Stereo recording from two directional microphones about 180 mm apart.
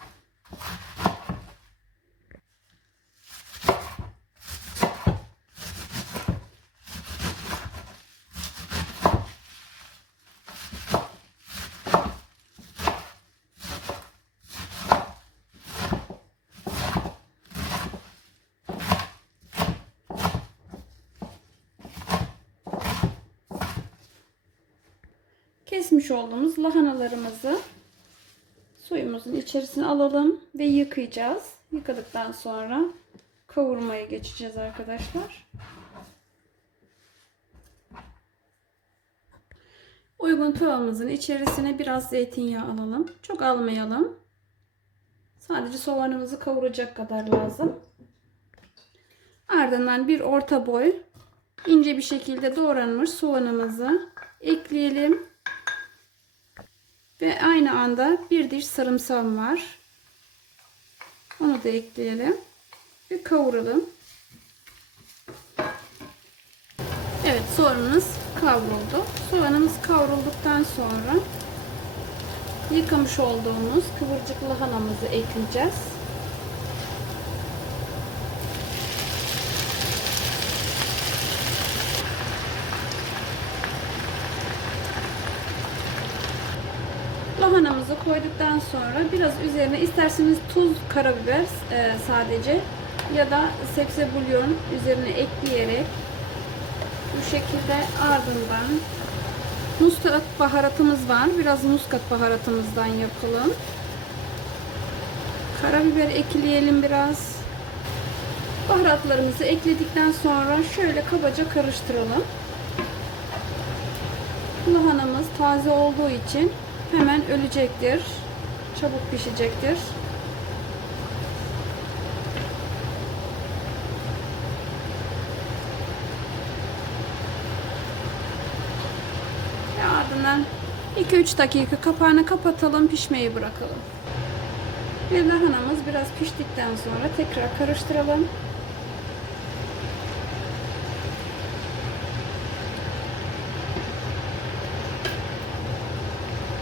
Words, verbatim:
Kesmiş olduğumuz lahanalarımızı suyumuzun içerisine alalım ve yıkayacağız. Yıkadıktan sonra kavurmaya geçeceğiz arkadaşlar. Uygun tavamızın içerisine biraz zeytinyağı alalım. Çok almayalım. Sadece soğanımızı kavuracak kadar lazım. Ardından bir orta boy ince bir şekilde doğranmış soğanımızı ekleyelim. Ve aynı anda bir diş sarımsağım var. Onu da ekleyelim. Ve kavuralım. Evet, soğanımız kavruldu. Soğanımız kavrulduktan sonra yıkamış olduğumuz kıvırcık lahanamızı ekleyeceğiz. Lahanamızı koyduktan sonra biraz üzerine isterseniz tuz, karabiber e, sadece ya da sebze bulyon üzerine ekleyerek bu şekilde ardından muskat baharatımız var. Biraz muskat baharatımızdan yapalım. Karabiber ekleyelim biraz. Baharatlarımızı ekledikten sonra şöyle kabaca karıştıralım. Lahanamız taze olduğu için hemen ölecektir. Çabuk pişecektir. Ve ardından iki üç dakika kapağını kapatalım, pişmeyi bırakalım. Ve lahanamız biraz piştikten sonra tekrar karıştıralım.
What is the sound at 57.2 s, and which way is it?
A woman's voice, 70° right (ahead or behind).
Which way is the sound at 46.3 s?
45° right (ahead or behind).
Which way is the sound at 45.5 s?
70° right (ahead or behind).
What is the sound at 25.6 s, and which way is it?
Speech, 55° right (ahead or behind).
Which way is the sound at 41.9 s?
90° right.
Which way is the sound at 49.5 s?
65° right (ahead or behind).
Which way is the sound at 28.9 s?
35° right (ahead or behind).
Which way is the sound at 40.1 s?
75° right (ahead or behind).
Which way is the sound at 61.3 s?
85° right.